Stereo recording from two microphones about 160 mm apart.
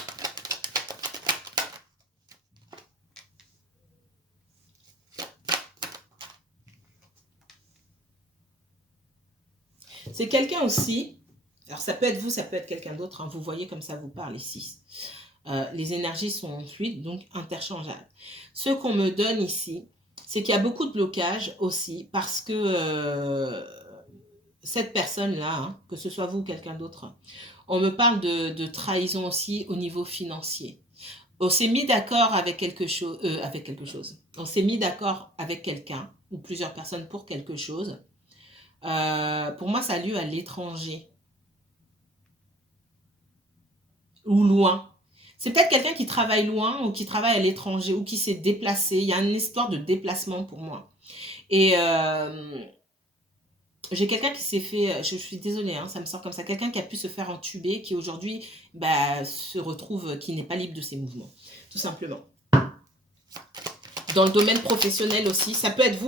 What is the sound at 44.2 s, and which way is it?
Speech, 40° right (ahead or behind).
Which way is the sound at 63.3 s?
25° right (ahead or behind).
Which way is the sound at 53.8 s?
40° right (ahead or behind).